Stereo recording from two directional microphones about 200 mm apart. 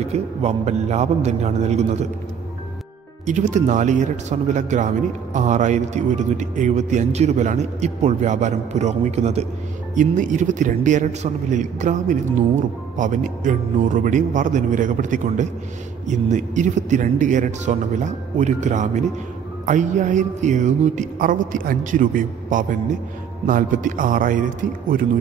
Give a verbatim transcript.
വമ്പൻ ലാഭം തന്നെയാണ് നൽകുന്നത്. ഇരുപത്തിനാല് ക്യാരറ്റ് സ്വർണ്ണവില ഗ്രാമിന് ആറായിരത്തി ഒരുന്നൂറ്റി എഴുപത്തി അഞ്ച് രൂപയിലാണ് ഇപ്പോൾ വ്യാപാരം പുരോഗമിക്കുന്നത്. ഇന്ന് ഇരുപത്തിരണ്ട് ക്യാരറ്റ് സ്വർണ്ണവിലയിൽ ഗ്രാമിന് നൂറും പവന് എണ്ണൂറ് രൂപയുടെയും വർധനവ് രേഖപ്പെടുത്തിക്കൊണ്ട് ഇന്ന് ഇരുപത്തിരണ്ട് ക്യാരറ്റ് സ്വർണ്ണവില ഒരു ഗ്രാമിന് അയ്യായിരത്തി എഴുന്നൂറ്റി അറുപത്തി അഞ്ച് രൂപയും പവന് നാൽപ്പത്തി ആറായിരത്തി ഒരുന്നൂറ്റി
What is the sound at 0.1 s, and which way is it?
Speech, 30° right (ahead or behind).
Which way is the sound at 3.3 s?
35° right (ahead or behind).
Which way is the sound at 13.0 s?
40° right (ahead or behind).